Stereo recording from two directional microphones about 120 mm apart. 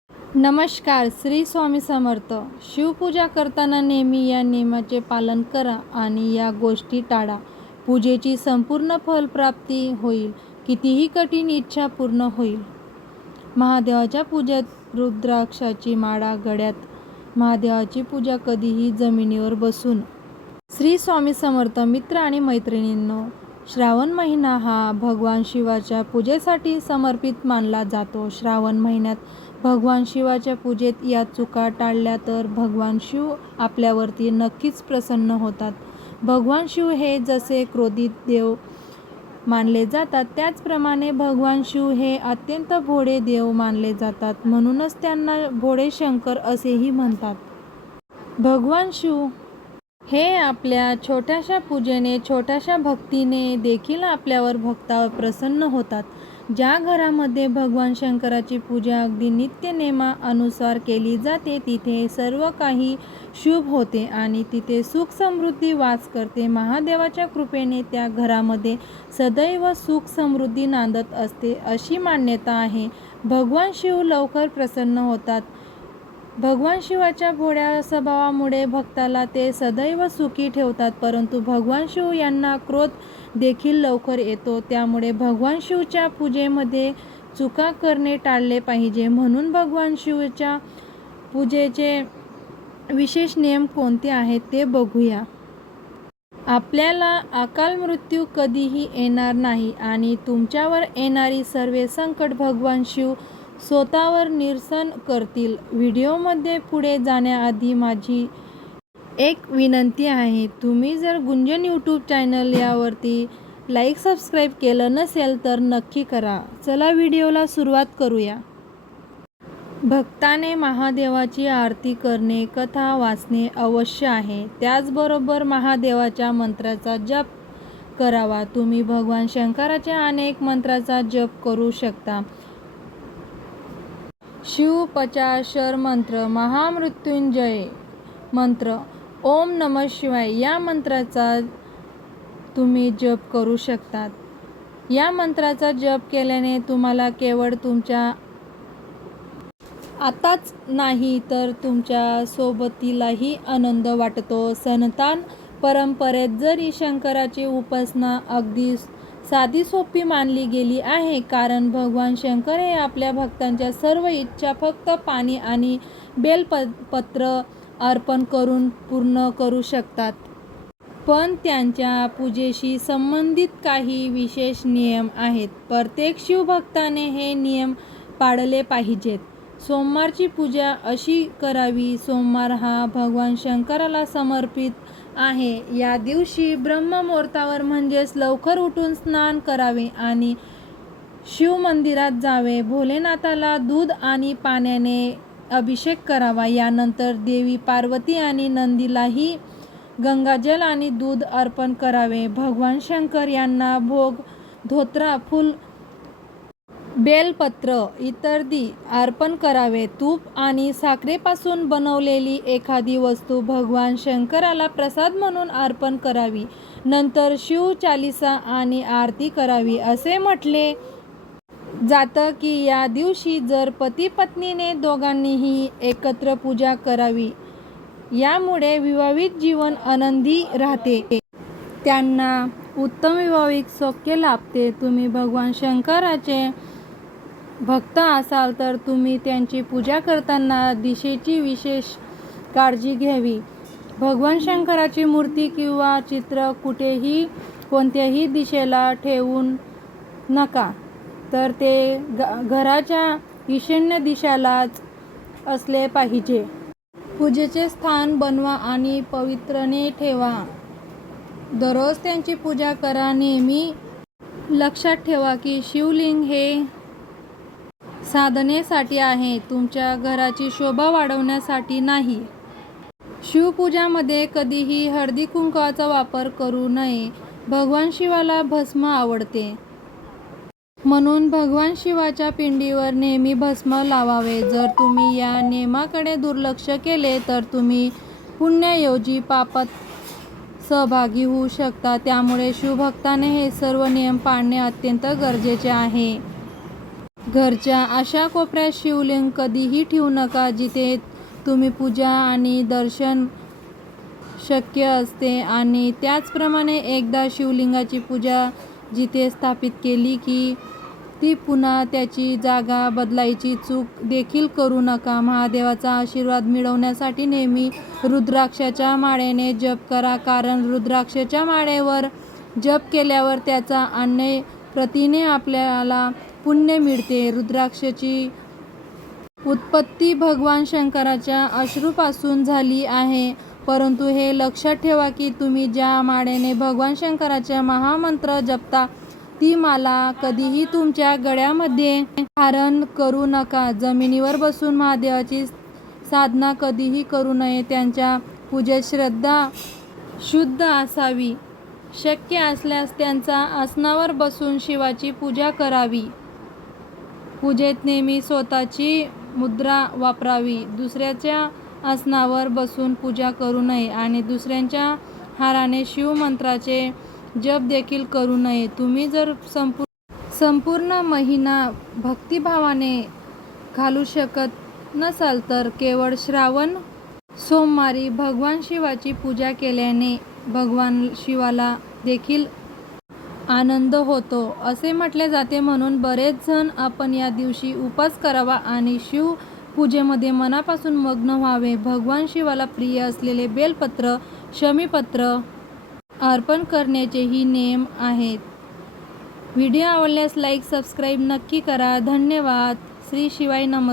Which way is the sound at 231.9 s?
20° left (ahead or behind).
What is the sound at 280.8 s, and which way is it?
Speech, 35° left (ahead or behind).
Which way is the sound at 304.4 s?
40° left (ahead or behind).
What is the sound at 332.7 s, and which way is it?
Speech, 40° left (ahead or behind).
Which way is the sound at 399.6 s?
45° left (ahead or behind).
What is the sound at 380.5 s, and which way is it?
A woman's voice, 45° left (ahead or behind).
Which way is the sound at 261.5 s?
30° left (ahead or behind).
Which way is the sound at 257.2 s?
30° left (ahead or behind).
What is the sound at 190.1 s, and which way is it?
Speech, 55° left (ahead or behind).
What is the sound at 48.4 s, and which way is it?
Speech, 55° left (ahead or behind).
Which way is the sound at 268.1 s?
45° left (ahead or behind).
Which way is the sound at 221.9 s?
55° left (ahead or behind).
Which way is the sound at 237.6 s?
15° left (ahead or behind).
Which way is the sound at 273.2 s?
40° left (ahead or behind).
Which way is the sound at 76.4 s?
55° left (ahead or behind).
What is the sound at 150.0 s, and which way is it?
A woman's voice, 55° left (ahead or behind).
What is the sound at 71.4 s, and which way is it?
Speech, 60° left (ahead or behind).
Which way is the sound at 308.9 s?
40° left (ahead or behind).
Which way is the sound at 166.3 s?
50° left (ahead or behind).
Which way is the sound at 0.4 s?
55° left (ahead or behind).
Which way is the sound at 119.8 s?
60° left (ahead or behind).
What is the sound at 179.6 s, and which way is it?
Speech, 45° left (ahead or behind).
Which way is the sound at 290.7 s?
35° left (ahead or behind).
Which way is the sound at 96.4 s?
55° left (ahead or behind).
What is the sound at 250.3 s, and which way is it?
Speech, 15° left (ahead or behind).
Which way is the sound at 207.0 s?
55° left (ahead or behind).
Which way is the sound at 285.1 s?
40° left (ahead or behind).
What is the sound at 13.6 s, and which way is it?
A woman's voice, 55° left (ahead or behind).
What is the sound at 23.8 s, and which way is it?
A woman's voice, 50° left (ahead or behind).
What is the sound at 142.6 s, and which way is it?
A woman's voice, 45° left (ahead or behind).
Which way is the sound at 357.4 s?
45° left (ahead or behind).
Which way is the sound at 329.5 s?
35° left (ahead or behind).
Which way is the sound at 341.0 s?
40° left (ahead or behind).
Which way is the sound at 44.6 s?
50° left (ahead or behind).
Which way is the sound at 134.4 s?
45° left (ahead or behind).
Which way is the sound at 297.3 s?
40° left (ahead or behind).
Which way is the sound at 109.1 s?
70° left (ahead or behind).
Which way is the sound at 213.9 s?
60° left (ahead or behind).